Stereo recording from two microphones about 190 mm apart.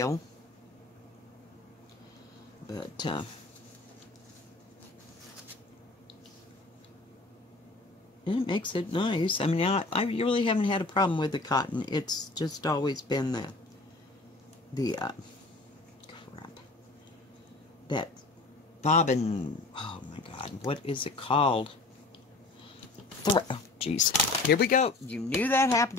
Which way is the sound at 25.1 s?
10° left (ahead or behind).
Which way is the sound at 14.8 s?
20° left (ahead or behind).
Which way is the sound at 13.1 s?
20° left (ahead or behind).